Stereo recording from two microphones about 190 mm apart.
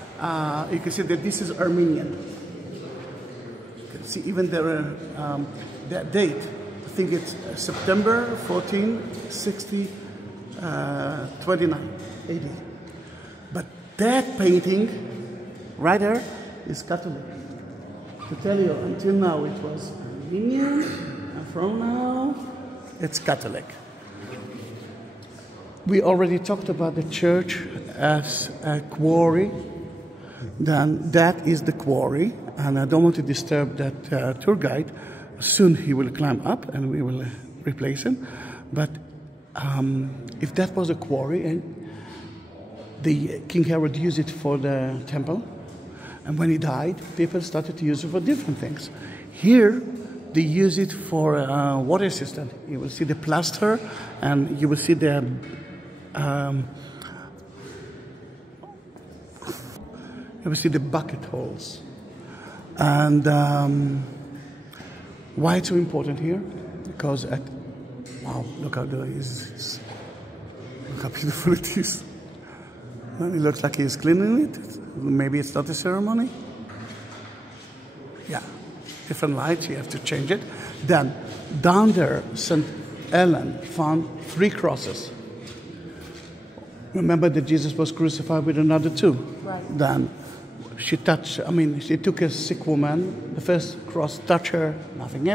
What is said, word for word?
Uh, you can see that this is Armenian. You can see even there, um, that date, I think it's September fourteen sixty, uh, twenty-nine A D. But that painting right there is Catholic. To tell you, until now it was Armenian, and from now it's Catholic. We already talked about the church as a quarry. Then that is the quarry, and I don't want to disturb that uh, tour guide. Soon he will climb up and we will uh, replace him. But um, if that was a quarry, and the King Herod used it for the temple, and when he died, people started to use it for different things. Here, they use it for a water system. You will see the plaster, and you will see the um, you will see the bucket holes. And um, why it's so important here? Because at wow, look how the is look how beautiful it is. Well, it looks like he's cleaning it. Maybe it's not a ceremony. Yeah, different lights. You have to change it. Then down there, Saint Ellen found three crosses. Remember that Jesus was crucified with another two. Right. Then she touched. I mean, she took a sick woman. The first cross touched her. Nothing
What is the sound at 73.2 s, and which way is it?
A man's voice, 20° right (ahead or behind).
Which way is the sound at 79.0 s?
10° right (ahead or behind).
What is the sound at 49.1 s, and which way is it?
A man's voice, 10° right (ahead or behind).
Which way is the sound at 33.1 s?
Centre (ahead or behind).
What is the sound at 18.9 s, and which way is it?
Speech, 20° right (ahead or behind).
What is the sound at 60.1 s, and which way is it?
A man's voice, 10° right (ahead or behind).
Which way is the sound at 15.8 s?
10° right (ahead or behind).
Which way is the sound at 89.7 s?
20° right (ahead or behind).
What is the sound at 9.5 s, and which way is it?
Speech, 20° right (ahead or behind).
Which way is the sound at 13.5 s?
10° right (ahead or behind).